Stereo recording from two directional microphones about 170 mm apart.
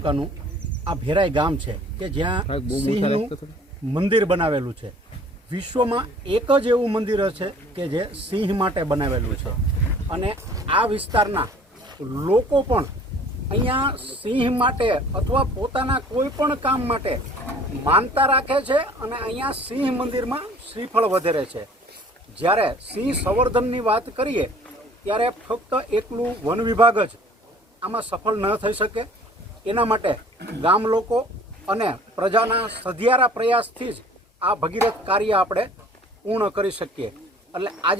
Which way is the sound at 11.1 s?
30° right (ahead or behind).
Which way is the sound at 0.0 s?
30° right (ahead or behind).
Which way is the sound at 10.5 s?
20° right (ahead or behind).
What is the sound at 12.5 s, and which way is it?
Speech, 25° right (ahead or behind).